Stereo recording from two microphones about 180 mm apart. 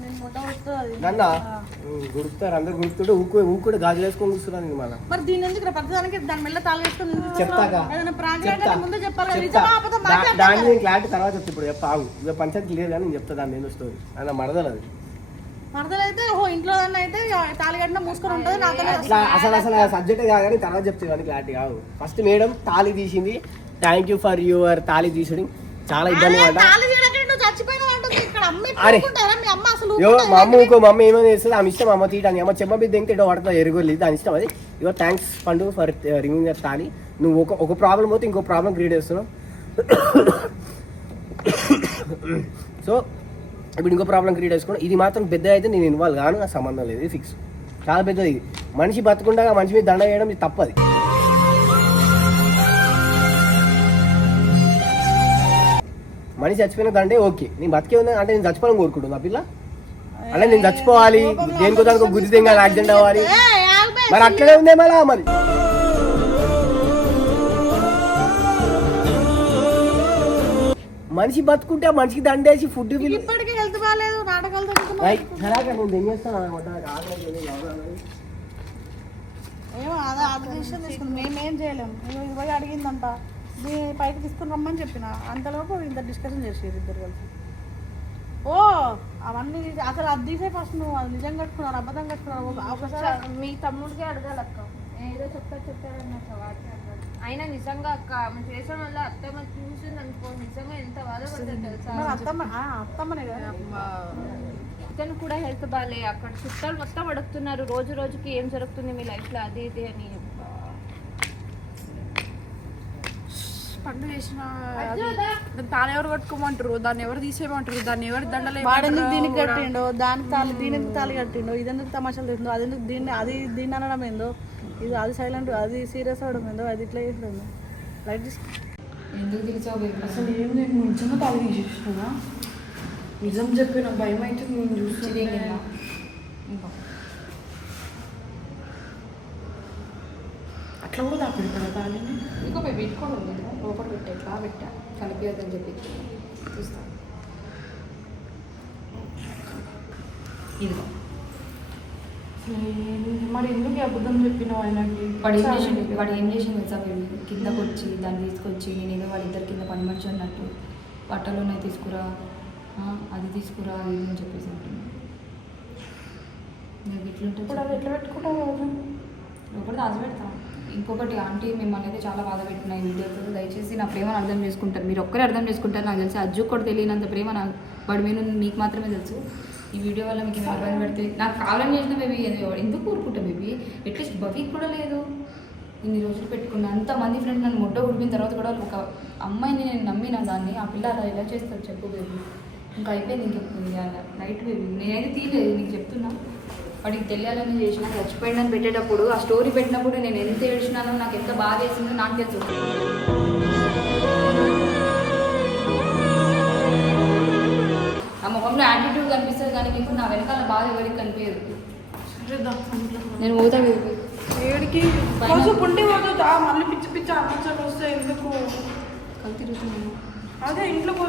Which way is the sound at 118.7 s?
15° right (ahead or behind).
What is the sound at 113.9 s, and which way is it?
Speech, centre (ahead or behind).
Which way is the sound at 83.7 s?
15° right (ahead or behind).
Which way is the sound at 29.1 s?
20° right (ahead or behind).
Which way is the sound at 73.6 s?
Centre (ahead or behind).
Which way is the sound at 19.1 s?
20° left (ahead or behind).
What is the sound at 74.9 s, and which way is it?
Speech, centre (ahead or behind).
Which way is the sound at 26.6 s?
45° right (ahead or behind).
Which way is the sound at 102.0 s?
10° right (ahead or behind).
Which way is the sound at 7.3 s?
20° left (ahead or behind).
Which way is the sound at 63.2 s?
20° right (ahead or behind).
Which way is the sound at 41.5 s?
Centre (ahead or behind).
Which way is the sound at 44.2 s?
Centre (ahead or behind).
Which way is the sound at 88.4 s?
5° right (ahead or behind).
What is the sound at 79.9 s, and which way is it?
A woman's voice, 20° right (ahead or behind).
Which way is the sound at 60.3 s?
Centre (ahead or behind).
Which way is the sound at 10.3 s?
Centre (ahead or behind).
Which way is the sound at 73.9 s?
20° right (ahead or behind).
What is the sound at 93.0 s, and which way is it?
Speech, centre (ahead or behind).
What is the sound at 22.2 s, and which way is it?
A woman's voice, 20° left (ahead or behind).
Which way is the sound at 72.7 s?
Centre (ahead or behind).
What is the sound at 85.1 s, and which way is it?
A woman's voice, centre (ahead or behind).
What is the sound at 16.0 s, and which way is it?
A woman's voice, 20° right (ahead or behind).